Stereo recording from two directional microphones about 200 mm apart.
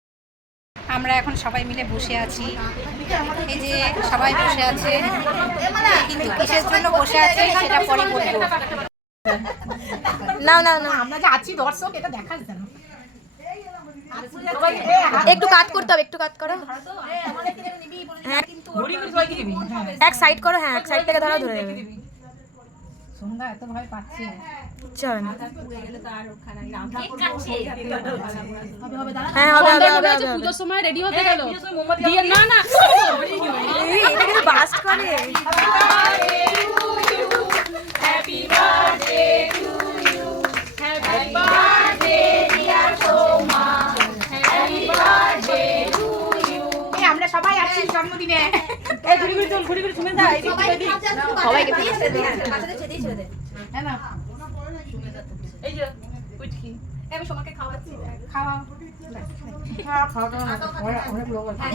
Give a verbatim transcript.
আমরা এখন সবাই মিলে বসে আছি, এই যে সবাই বসে আছে, কিন্তু কিসের জন্য বসে আছে সেটা পরে বলবো। না না না আমরা যে আছি দর্শক এটা দেখার জন্য, একটু কাট করতে হবে, একটু কাট করো, এক সাইড করো, হ্যাঁ এক সাইড থেকে ধরো, ধরে যাবে। সন্ধ্যা এত ভয় পাচ্ছে, চল না হ্যাঁ হবে হবে হবে হবে পুজোর সময় রেডি হতে গেল দিয়ে না না এটা কিন্তু বাস্ট করে। Happy birthday to you, happy birthday dear Soma, happy birthday to you. এই আমরা সবাই আছি জন্মদিনে, এই ঘুরি ঘুরি চল, ঘুরি ঘুরি তুমি দাও, এই সবাইকে দিয়ে দে, বাচ্চাদের ছেড়ে দিয়ে দে, হ্যাঁ না এই যে কুচকি আমি সবাইকে খাওয়াচ্ছি, খাওয়া খাওয়া খাওয়া অনেক লোক আছে।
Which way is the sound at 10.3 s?
15° left (ahead or behind).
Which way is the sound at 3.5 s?
Centre (ahead or behind).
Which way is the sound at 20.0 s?
15° left (ahead or behind).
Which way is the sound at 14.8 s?
15° left (ahead or behind).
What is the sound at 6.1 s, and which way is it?
Speech, 10° left (ahead or behind).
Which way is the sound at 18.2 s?
15° left (ahead or behind).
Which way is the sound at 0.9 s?
5° left (ahead or behind).